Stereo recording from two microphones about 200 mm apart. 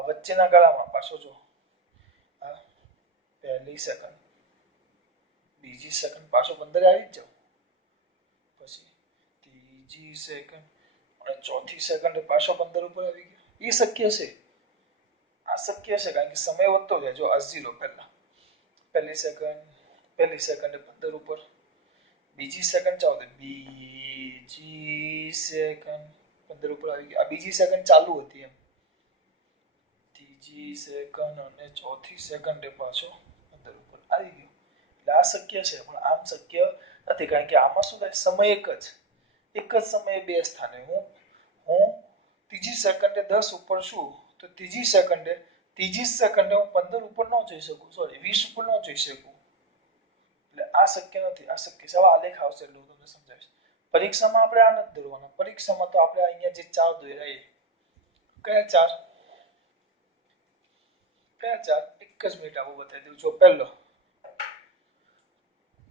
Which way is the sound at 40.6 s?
50° right (ahead or behind).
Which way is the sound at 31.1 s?
30° right (ahead or behind).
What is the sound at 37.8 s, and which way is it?
Speech, 30° right (ahead or behind).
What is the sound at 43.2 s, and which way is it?
Speech, 30° right (ahead or behind).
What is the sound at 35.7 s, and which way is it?
Speech, 35° right (ahead or behind).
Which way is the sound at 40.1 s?
70° right (ahead or behind).